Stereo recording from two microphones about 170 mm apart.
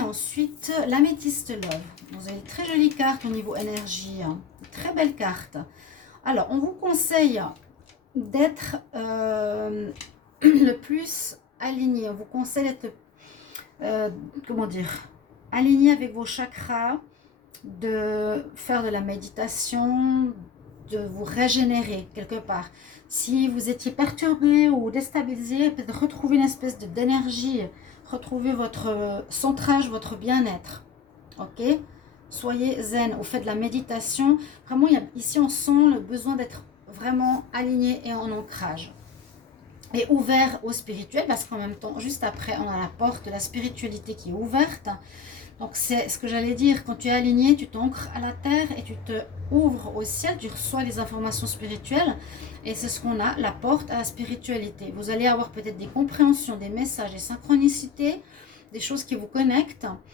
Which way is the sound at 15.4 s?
45° right (ahead or behind).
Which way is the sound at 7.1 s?
50° right (ahead or behind).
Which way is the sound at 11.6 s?
50° right (ahead or behind).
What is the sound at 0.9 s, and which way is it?
A woman's voice, 50° right (ahead or behind).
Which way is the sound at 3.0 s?
50° right (ahead or behind).